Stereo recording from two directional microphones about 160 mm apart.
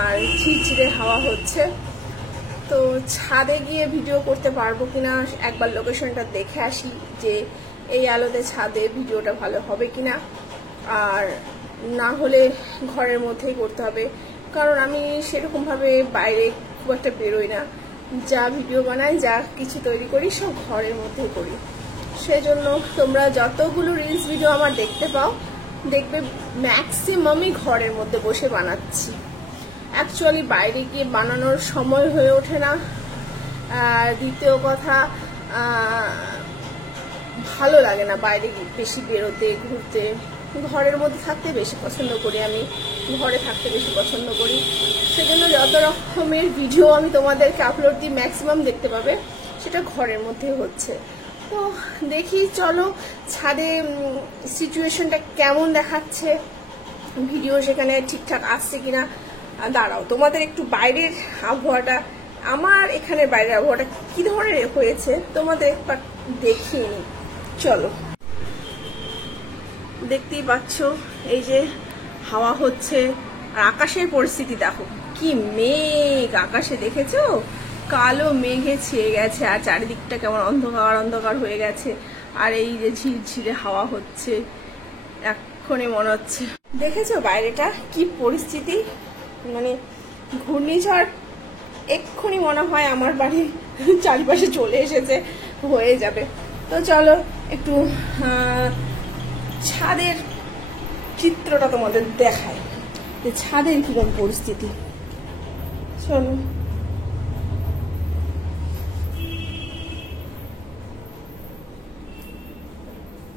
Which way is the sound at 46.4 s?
25° right (ahead or behind).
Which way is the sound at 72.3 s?
Centre (ahead or behind).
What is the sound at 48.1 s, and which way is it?
A woman's voice, 25° right (ahead or behind).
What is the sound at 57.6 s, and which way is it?
A woman's voice, 20° right (ahead or behind).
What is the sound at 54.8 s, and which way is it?
A woman's voice, 20° right (ahead or behind).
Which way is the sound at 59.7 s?
15° right (ahead or behind).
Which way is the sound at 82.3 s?
5° left (ahead or behind).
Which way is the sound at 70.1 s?
5° right (ahead or behind).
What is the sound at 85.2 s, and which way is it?
A woman's voice, 5° left (ahead or behind).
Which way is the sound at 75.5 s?
10° left (ahead or behind).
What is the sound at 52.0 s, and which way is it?
A woman's voice, 20° right (ahead or behind).